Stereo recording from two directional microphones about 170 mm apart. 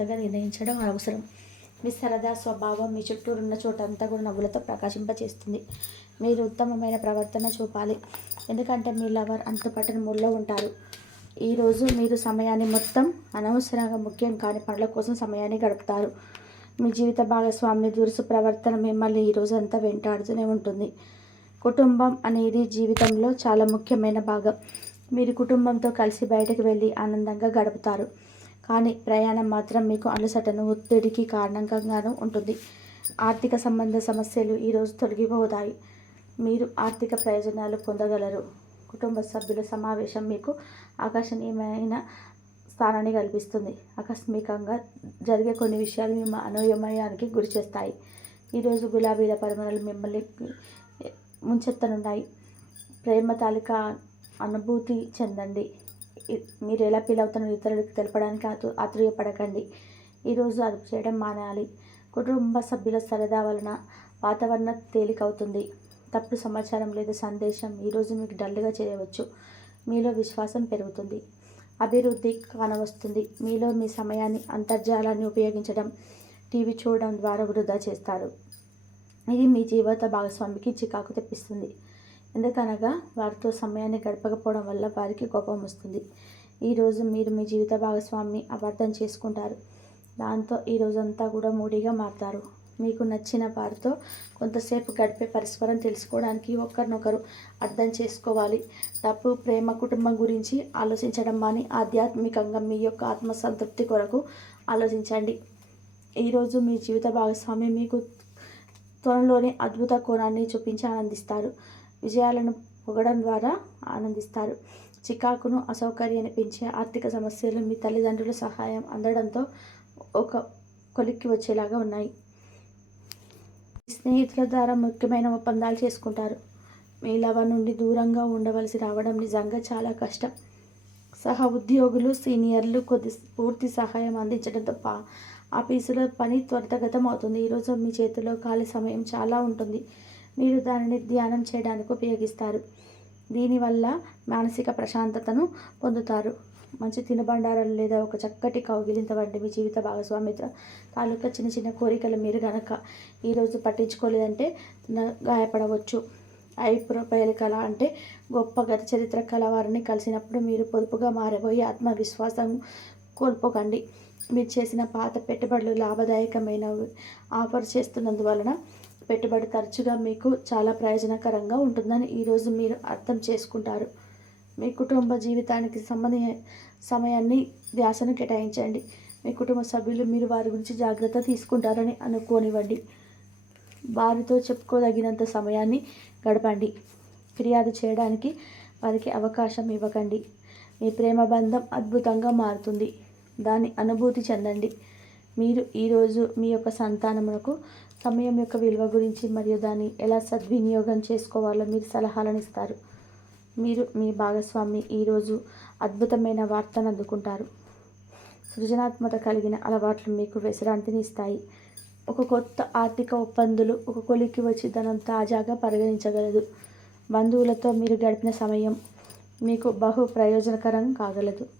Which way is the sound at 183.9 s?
10° left (ahead or behind).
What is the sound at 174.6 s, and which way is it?
Speech, 20° left (ahead or behind).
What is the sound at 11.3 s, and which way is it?
A woman's voice, 25° left (ahead or behind).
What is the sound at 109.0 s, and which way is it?
A woman's voice, 20° left (ahead or behind).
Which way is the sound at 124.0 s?
15° left (ahead or behind).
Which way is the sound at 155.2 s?
25° left (ahead or behind).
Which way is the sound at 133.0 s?
20° left (ahead or behind).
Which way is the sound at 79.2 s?
15° left (ahead or behind).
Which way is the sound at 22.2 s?
20° left (ahead or behind).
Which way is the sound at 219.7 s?
10° left (ahead or behind).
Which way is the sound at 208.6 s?
15° left (ahead or behind).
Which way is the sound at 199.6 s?
15° left (ahead or behind).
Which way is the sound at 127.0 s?
20° left (ahead or behind).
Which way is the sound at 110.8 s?
15° left (ahead or behind).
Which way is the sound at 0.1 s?
50° left (ahead or behind).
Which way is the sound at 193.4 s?
15° left (ahead or behind).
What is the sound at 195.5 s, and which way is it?
Speech, centre (ahead or behind).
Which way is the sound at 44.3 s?
15° left (ahead or behind).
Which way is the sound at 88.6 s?
20° left (ahead or behind).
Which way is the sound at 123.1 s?
15° left (ahead or behind).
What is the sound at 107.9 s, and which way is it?
Speech, 35° left (ahead or behind).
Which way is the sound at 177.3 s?
20° left (ahead or behind).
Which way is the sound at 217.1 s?
5° left (ahead or behind).